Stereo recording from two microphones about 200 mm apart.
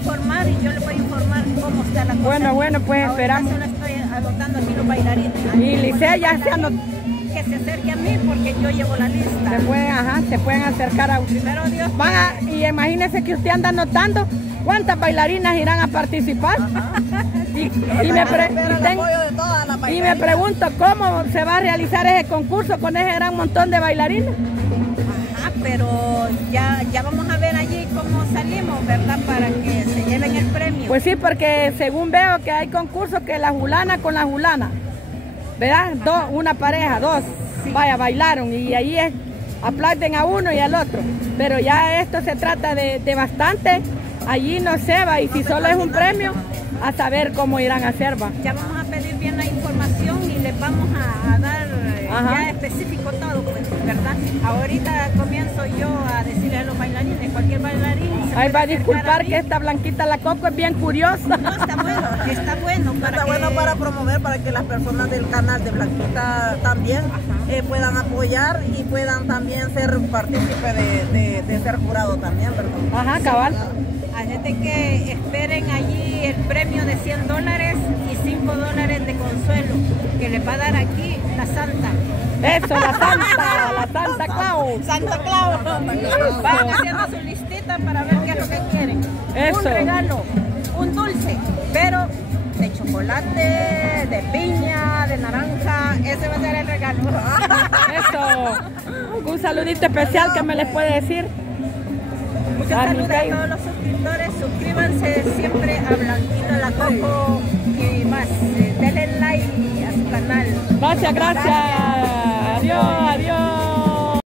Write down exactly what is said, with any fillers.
Informar y yo le voy a informar cómo está la cosa. Bueno, bueno, pues ahorita esperamos. Solo estoy anotando aquí los bailarines. Y Licea ya se anotó. Que se acerque a mí porque yo llevo la lista. Se pueden, ajá, se pueden acercar a usted. Primero Dios. Van a, y imagínese que usted anda anotando cuántas bailarinas irán a participar. y, y, me pre y, ten, y me pregunto cómo se va a realizar ese concurso con ese gran montón de bailarines. Ajá, pero ya, ya vamos a ver allí cómo salimos, ¿verdad? Para que se lleven el premio. Pues sí, porque según veo que hay concursos que la fulana con la fulana, ¿verdad? Dos, una pareja, dos, sí. Vaya, bailaron y ahí es, aplauden a uno y al otro. Pero ya esto se trata de, de bastante, allí no se va y si solo es un premio, a saber cómo irán a hacer, va. Ya vamos a pedir bien la información y les vamos a, a dar eh, ya específico todo, pues, ¿verdad? Ahorita comienzo yo a decirle a los bailarines, cualquier bailarín. Ahí va a disculpar que esta Blanquita la Coco es bien curiosa. No, está bueno, está bueno. Para está que... bueno para promover, para que las personas del canal de Blanquita también eh, puedan apoyar y puedan también ser partícipes de, de, de ser jurado también, ¿verdad? Ajá, cabal. Así de que esperen allí el premio de cien dólares y cinco dólares de consuelo que les va a dar aquí la Santa. Eso, la Santa, la Santa Claus. Santa Claus. Van haciendo su listita para ver qué es lo que quieren. Eso. Un regalo, un dulce, pero de chocolate, de piña, de naranja, ese va a ser el regalo. Eso. Un saludito especial que me les puede decir. Muchos saludos a todos los suscriptores, suscríbanse siempre a Blanquita la Coco y más, denle like a su canal. Gracias, gracias. gracias. Adiós, adiós.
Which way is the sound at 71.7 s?
15° left (ahead or behind).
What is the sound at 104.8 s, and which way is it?
Speech, 5° right (ahead or behind).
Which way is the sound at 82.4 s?
5° left (ahead or behind).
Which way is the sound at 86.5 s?
25° left (ahead or behind).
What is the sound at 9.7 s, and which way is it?
Speech, 10° left (ahead or behind).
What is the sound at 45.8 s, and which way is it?
Music, 10° left (ahead or behind).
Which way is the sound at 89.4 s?
Centre (ahead or behind).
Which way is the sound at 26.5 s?
10° right (ahead or behind).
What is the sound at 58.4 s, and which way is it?
Speech, 10° left (ahead or behind).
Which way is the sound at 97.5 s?
25° left (ahead or behind).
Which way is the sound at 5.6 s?
10° left (ahead or behind).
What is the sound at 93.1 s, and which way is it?
Speech, 5° right (ahead or behind).